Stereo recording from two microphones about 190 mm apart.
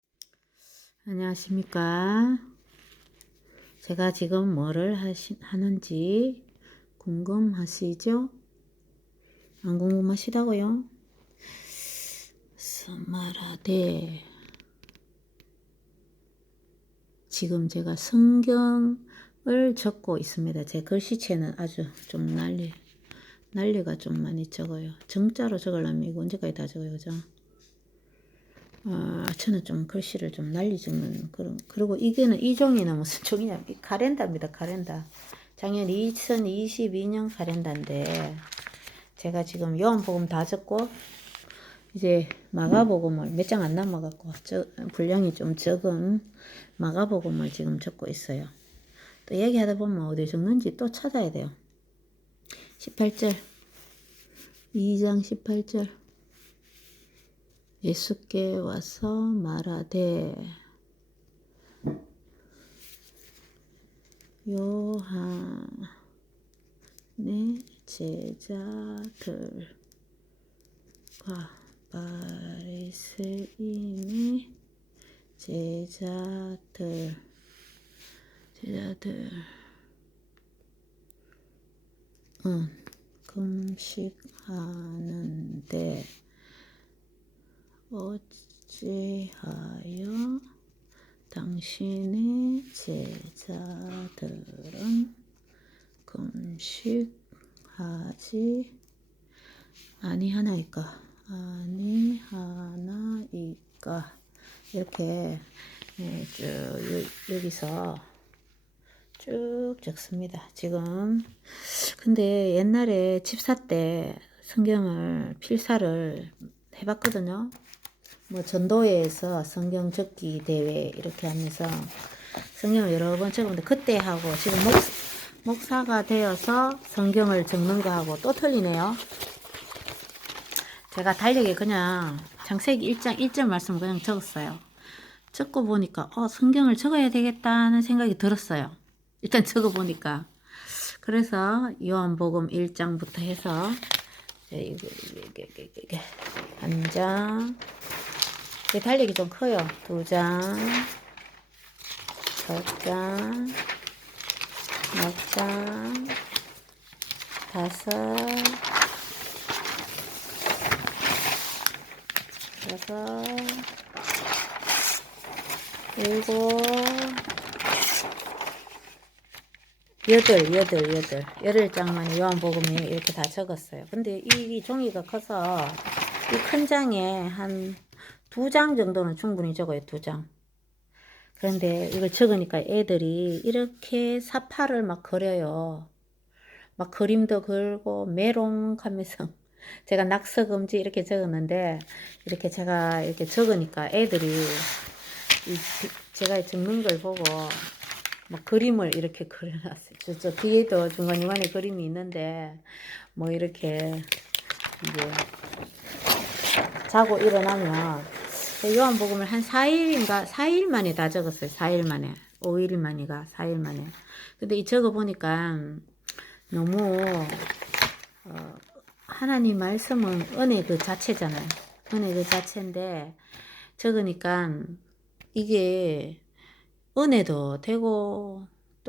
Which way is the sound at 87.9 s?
5° left (ahead or behind).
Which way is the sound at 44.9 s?
15° left (ahead or behind).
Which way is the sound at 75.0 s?
15° left (ahead or behind).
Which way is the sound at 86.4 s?
Centre (ahead or behind).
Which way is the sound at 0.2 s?
20° left (ahead or behind).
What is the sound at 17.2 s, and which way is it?
Speech, 20° left (ahead or behind).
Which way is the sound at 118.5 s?
15° left (ahead or behind).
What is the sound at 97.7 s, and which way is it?
Speech, 15° left (ahead or behind).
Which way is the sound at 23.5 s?
5° left (ahead or behind).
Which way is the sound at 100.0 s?
5° left (ahead or behind).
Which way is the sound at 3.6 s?
15° left (ahead or behind).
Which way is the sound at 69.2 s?
10° left (ahead or behind).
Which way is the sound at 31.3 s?
15° left (ahead or behind).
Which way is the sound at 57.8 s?
20° left (ahead or behind).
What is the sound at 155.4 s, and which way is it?
Speech, 5° left (ahead or behind).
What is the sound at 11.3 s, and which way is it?
Snort, 40° left (ahead or behind).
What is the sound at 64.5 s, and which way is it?
Speech, 10° left (ahead or behind).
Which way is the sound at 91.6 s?
5° left (ahead or behind).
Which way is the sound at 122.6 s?
5° left (ahead or behind).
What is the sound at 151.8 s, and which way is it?
Crumpling, 10° right (ahead or behind).